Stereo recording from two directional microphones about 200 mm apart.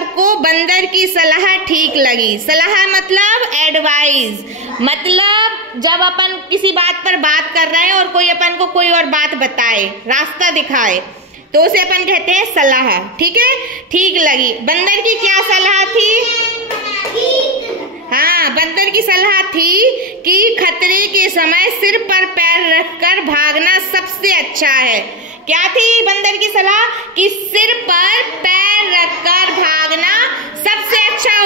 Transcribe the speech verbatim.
को बंदर की सलाह ठीक लगी। सलाह मतलब एडवाइस, मतलब जब अपन किसी बात पर बात कर रहे हैं और कोई अपन को कोई और बात बताए, रास्ता दिखाए, तो उसे अपन कहते हैं सलाह। ठीक है, ठीक लगी। बंदर की क्या सलाह थी? हाँ, बंदर की सलाह थी कि खतरे के समय सिर पर पैर रखकर भागना सबसे अच्छा है। क्या थी बंदर की सलाह? कि सिर पर पैर रखकर भागना सबसे अच्छा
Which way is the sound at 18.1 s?
45° right (ahead or behind).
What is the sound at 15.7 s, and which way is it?
Child singing, 35° right (ahead or behind).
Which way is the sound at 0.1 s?
45° right (ahead or behind).